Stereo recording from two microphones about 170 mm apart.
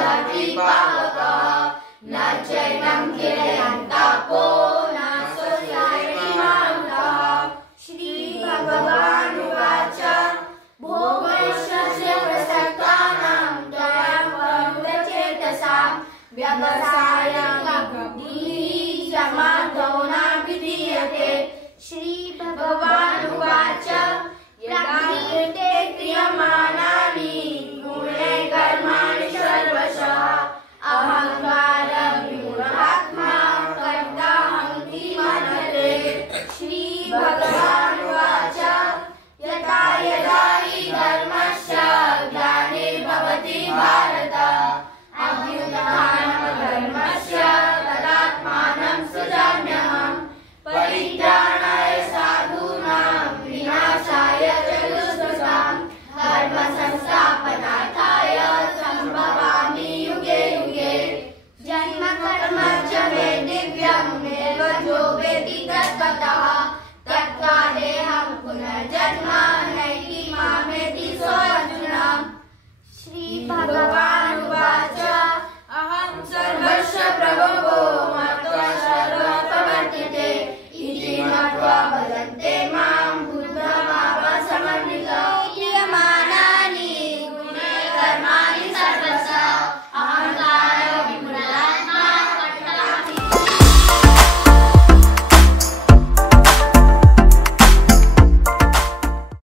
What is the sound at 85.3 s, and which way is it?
Child singing, 25° right (ahead or behind).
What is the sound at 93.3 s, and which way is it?
Music, centre (ahead or behind).